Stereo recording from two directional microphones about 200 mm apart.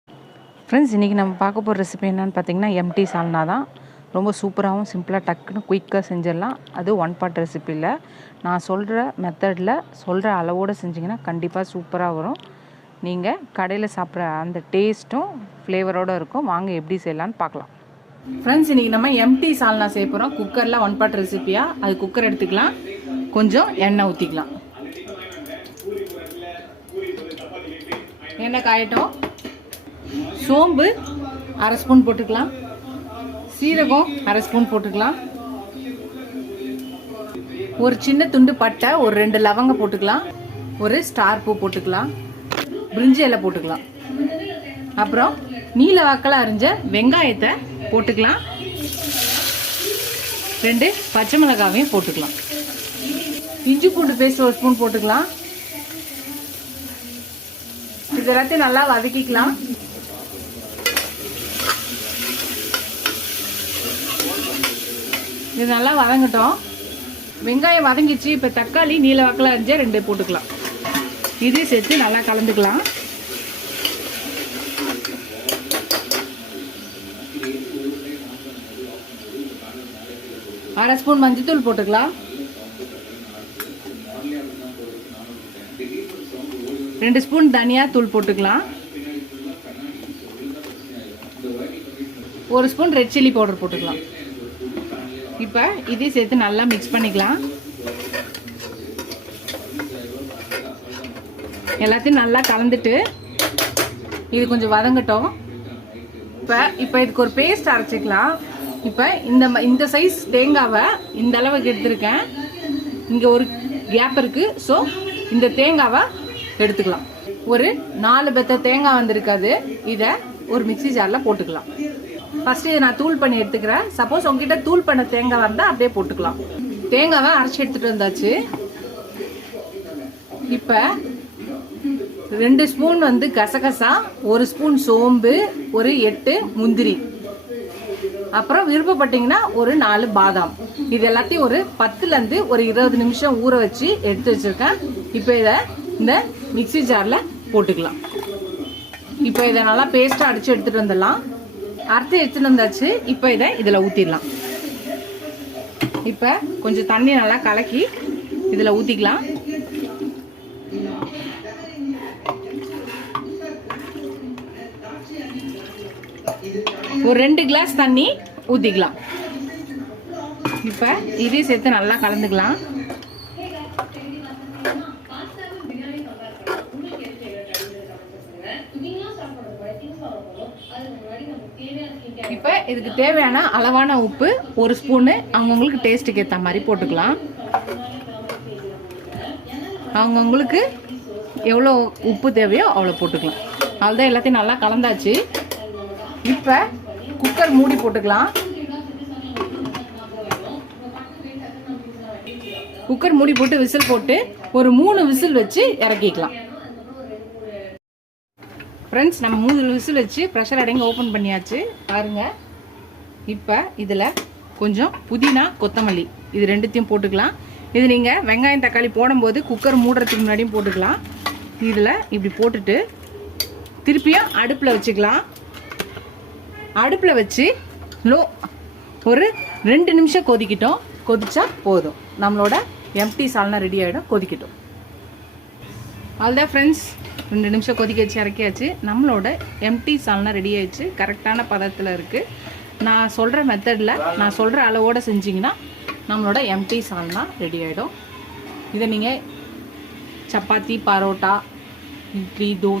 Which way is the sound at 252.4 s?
20° right (ahead or behind).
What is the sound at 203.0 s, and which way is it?
A woman's voice, 35° right (ahead or behind).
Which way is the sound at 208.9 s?
35° right (ahead or behind).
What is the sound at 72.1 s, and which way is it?
Speech, 40° right (ahead or behind).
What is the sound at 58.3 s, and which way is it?
Speech, 15° right (ahead or behind).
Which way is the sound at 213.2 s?
35° right (ahead or behind).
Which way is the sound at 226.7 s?
25° right (ahead or behind).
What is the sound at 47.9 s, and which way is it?
Speech, 50° right (ahead or behind).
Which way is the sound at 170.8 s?
35° right (ahead or behind).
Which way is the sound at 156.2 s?
25° right (ahead or behind).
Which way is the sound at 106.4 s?
10° right (ahead or behind).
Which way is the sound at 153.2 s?
30° right (ahead or behind).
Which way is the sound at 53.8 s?
15° right (ahead or behind).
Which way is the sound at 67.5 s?
20° right (ahead or behind).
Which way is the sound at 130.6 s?
20° right (ahead or behind).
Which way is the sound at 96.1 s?
35° right (ahead or behind).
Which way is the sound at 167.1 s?
30° right (ahead or behind).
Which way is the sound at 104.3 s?
20° right (ahead or behind).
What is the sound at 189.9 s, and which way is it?
A woman's voice, 45° right (ahead or behind).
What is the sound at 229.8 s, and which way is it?
Speech, 45° right (ahead or behind).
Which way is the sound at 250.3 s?
30° right (ahead or behind).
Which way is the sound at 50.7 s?
45° right (ahead or behind).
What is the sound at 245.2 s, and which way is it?
Speech, 30° right (ahead or behind).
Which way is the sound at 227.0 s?
40° right (ahead or behind).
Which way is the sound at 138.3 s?
20° right (ahead or behind).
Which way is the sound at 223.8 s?
45° right (ahead or behind).